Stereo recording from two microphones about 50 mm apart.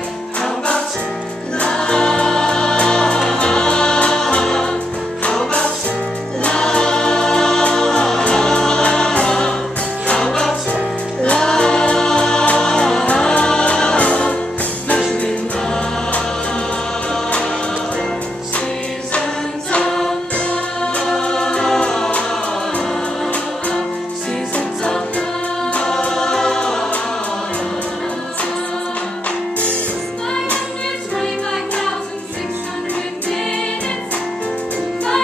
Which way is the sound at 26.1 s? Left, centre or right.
Centre.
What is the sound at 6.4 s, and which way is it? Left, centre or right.
Music, centre.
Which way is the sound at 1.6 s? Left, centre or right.
Centre.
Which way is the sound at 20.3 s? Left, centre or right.
Left.